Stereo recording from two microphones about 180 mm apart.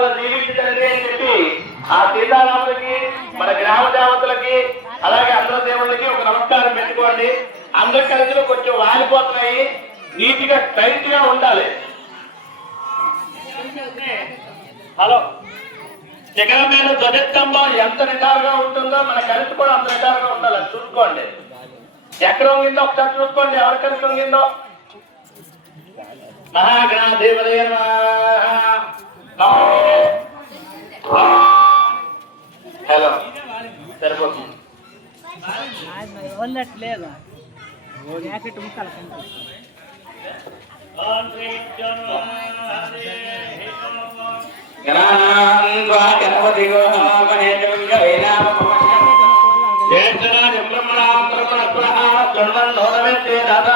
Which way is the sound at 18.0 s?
35° left (ahead or behind).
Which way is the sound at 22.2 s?
30° left (ahead or behind).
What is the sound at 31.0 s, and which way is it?
Dog, 30° left (ahead or behind).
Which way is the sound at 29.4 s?
35° left (ahead or behind).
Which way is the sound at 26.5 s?
45° left (ahead or behind).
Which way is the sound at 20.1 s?
30° left (ahead or behind).